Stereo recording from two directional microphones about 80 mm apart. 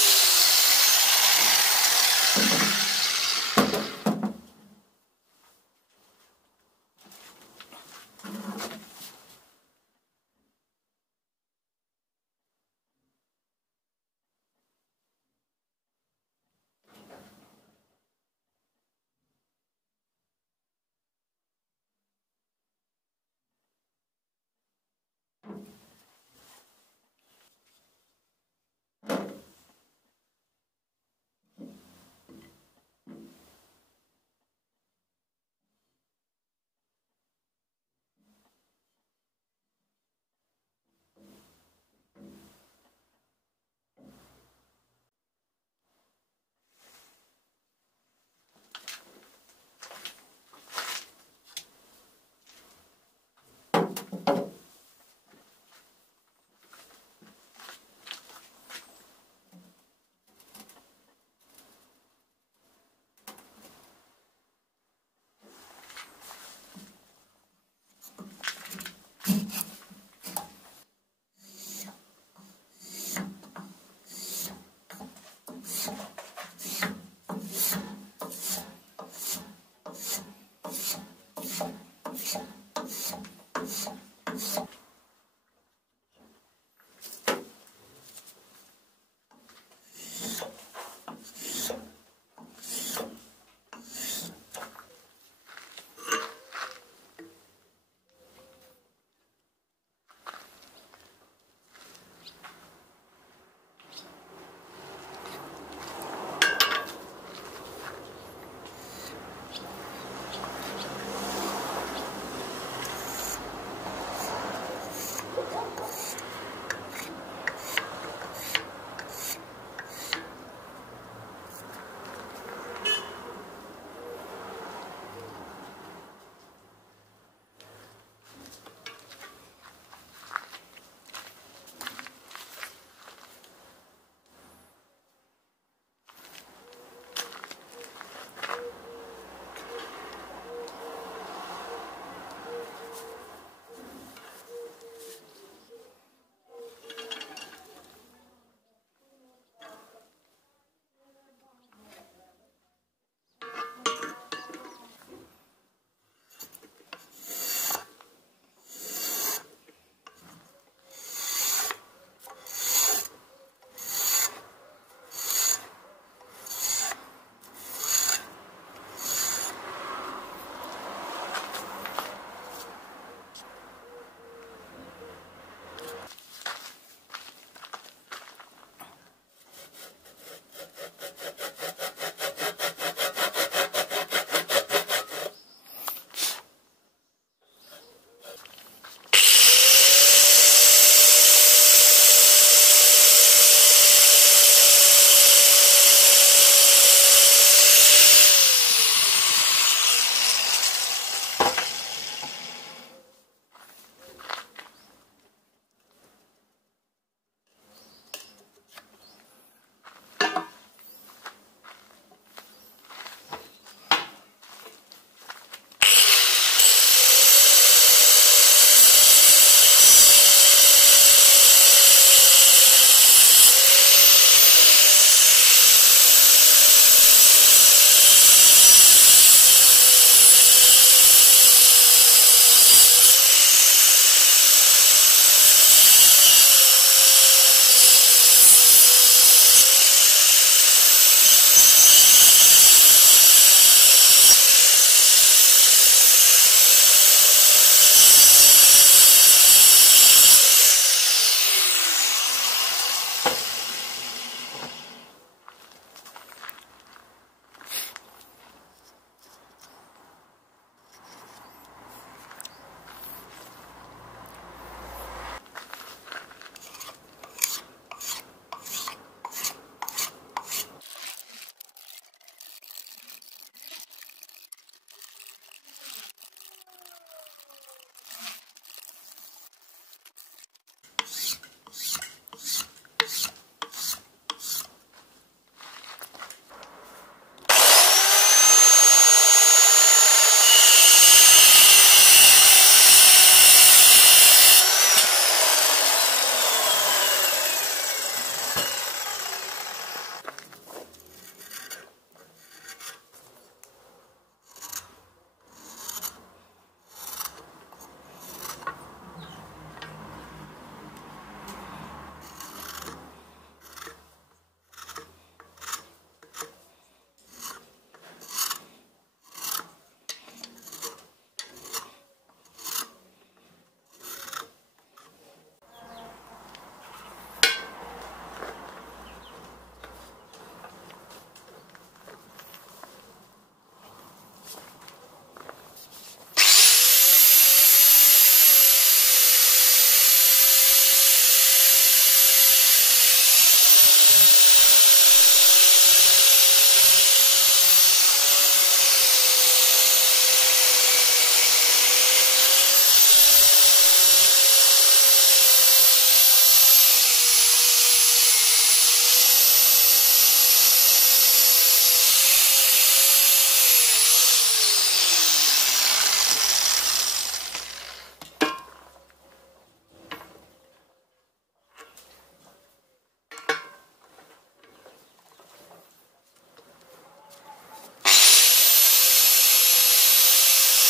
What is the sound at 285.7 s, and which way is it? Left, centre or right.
Dog, left.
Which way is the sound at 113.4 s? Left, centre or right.
Right.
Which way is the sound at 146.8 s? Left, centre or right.
Centre.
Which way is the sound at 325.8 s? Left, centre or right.
Centre.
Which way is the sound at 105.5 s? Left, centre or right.
Right.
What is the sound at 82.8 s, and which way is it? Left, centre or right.
Filing, centre.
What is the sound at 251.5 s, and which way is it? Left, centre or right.
Sawing, left.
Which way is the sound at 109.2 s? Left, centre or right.
Right.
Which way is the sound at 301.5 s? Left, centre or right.
Centre.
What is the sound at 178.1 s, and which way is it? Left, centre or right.
Walk, centre.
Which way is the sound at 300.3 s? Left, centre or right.
Centre.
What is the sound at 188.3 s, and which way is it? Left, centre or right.
Wood, centre.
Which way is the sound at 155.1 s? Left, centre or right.
Right.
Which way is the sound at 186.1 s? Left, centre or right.
Centre.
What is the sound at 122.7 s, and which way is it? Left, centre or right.
Vehicle, right.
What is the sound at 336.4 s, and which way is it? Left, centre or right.
Wood, centre.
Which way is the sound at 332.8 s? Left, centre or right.
Left.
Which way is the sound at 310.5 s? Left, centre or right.
Centre.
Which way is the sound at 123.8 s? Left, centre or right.
Right.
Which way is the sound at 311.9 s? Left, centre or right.
Centre.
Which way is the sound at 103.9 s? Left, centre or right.
Right.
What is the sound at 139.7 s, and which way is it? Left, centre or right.
Vehicle, right.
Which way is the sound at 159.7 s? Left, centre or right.
Centre.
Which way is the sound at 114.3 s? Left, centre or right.
Right.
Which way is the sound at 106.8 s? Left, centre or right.
Right.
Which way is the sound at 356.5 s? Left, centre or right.
Centre.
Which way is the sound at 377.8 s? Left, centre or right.
Centre.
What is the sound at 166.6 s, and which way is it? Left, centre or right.
Filing, centre.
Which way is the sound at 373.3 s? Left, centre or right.
Centre.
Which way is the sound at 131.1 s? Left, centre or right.
Right.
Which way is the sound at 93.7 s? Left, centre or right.
Centre.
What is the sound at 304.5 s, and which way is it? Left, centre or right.
Filing, centre.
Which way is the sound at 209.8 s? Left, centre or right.
Centre.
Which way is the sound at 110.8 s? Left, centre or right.
Right.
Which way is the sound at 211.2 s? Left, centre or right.
Left.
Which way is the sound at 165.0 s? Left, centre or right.
Centre.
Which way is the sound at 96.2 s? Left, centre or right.
Centre.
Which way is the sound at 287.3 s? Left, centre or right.
Centre.